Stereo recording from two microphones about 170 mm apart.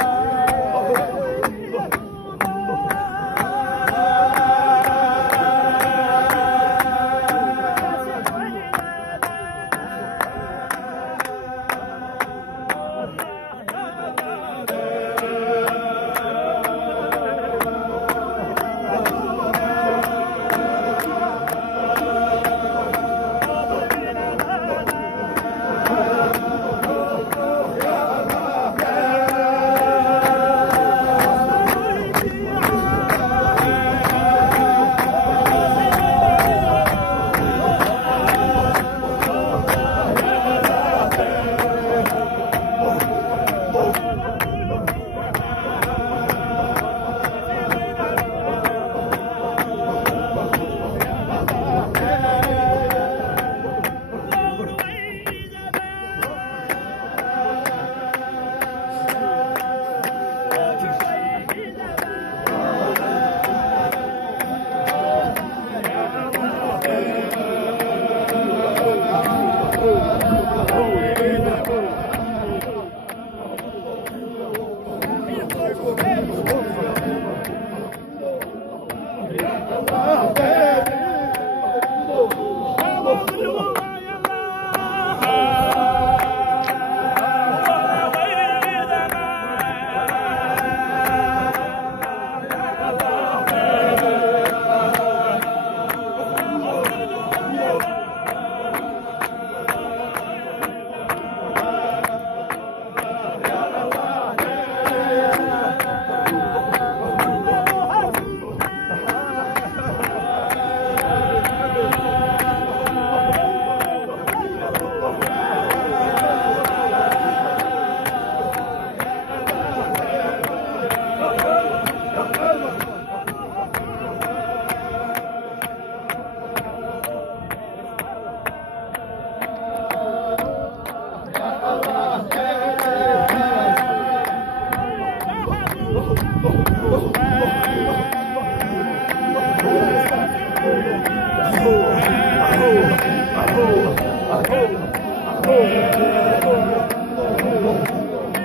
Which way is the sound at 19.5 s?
30° left (ahead or behind).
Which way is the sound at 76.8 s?
60° left (ahead or behind).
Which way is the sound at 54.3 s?
50° left (ahead or behind).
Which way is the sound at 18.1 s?
30° left (ahead or behind).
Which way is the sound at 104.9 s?
30° left (ahead or behind).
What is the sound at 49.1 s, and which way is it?
Music, 35° left (ahead or behind).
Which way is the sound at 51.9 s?
35° left (ahead or behind).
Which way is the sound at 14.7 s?
25° left (ahead or behind).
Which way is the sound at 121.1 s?
30° left (ahead or behind).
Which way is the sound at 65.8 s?
55° left (ahead or behind).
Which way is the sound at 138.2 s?
65° left (ahead or behind).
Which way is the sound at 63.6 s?
45° left (ahead or behind).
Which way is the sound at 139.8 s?
60° left (ahead or behind).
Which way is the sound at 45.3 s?
35° left (ahead or behind).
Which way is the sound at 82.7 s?
30° left (ahead or behind).